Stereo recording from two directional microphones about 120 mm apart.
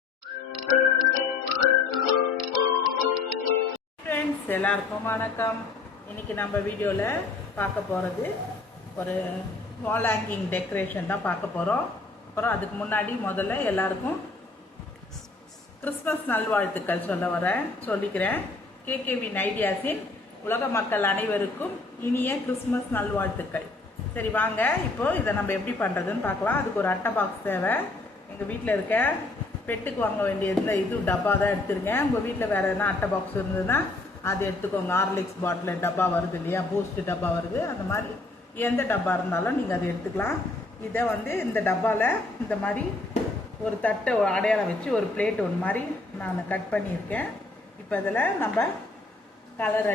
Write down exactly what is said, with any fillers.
Friends எல்லாருக்கும் வணக்கம். இன்றைக்கி நம்ம வீடியோவில் பார்க்க போகிறது ஒரு வால் ஹேங்கிங் டெக்கரேஷன் தான் பார்க்க போகிறோம். அப்புறம் அதுக்கு முன்னாடி முதல்ல எல்லாருக்கும் கிறிஸ்மஸ் நல்வாழ்த்துக்கள் சொல்ல வரேன் சொல்லிக்கிறேன். கேகேவின் ஐடியாஸின் உலக மக்கள் அனைவருக்கும் இனிய கிறிஸ்மஸ் நல்வாழ்த்துக்கள். சரி வாங்க, இப்போது இதை நம்ம எப்படி பண்ணுறதுன்னு பார்க்கலாம். அதுக்கு ஒரு அட்டை பாக்ஸ் தேவை. எங்கள் வீட்டில் இருக்க பெட்டுக்கு வாங்க வேண்டிய எந்த இது டப்பா தான் எடுத்துருங்க. உங்கள் வீட்டில் வேறு எதனா அட்டை பாக்ஸ் இருந்ததுன்னா அது எடுத்துக்கோங்க. ஹார்லிக்ஸ் பாட்டில் டப்பா வருது இல்லையா, பூஸ்ட் டப்பா வருது, அந்த மாதிரி எந்த டப்பா இருந்தாலும் நீங்கள் அதை எடுத்துக்கலாம். இதை வந்து இந்த டப்பாவில் இந்த மாதிரி ஒரு தட்டை அடையாளம் வச்சு ஒரு பிளேட் ஒன்று மாதிரி நான் கட் பண்ணியிருக்கேன். இப்போ இதில் நம்ம கலர்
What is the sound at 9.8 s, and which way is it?
A woman's voice, 15° left (ahead or behind).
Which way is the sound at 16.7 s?
15° left (ahead or behind).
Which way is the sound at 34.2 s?
20° left (ahead or behind).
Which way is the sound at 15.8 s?
15° left (ahead or behind).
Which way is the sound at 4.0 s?
15° left (ahead or behind).